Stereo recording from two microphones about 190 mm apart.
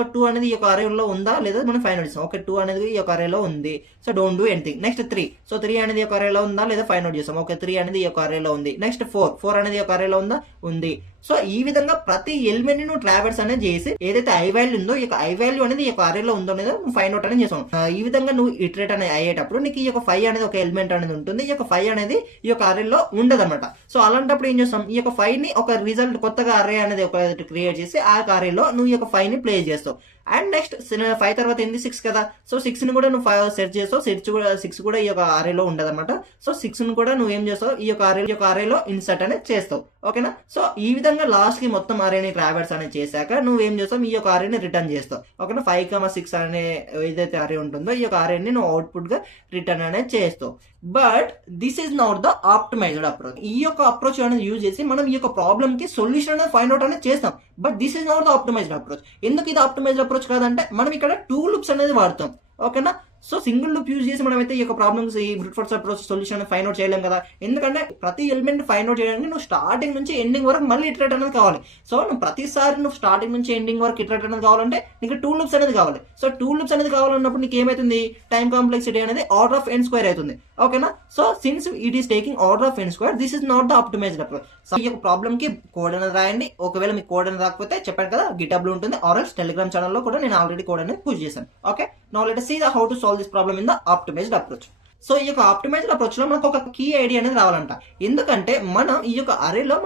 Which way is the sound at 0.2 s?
40° right (ahead or behind).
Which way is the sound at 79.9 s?
35° right (ahead or behind).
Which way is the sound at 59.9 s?
30° right (ahead or behind).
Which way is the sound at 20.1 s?
40° right (ahead or behind).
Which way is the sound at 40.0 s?
40° right (ahead or behind).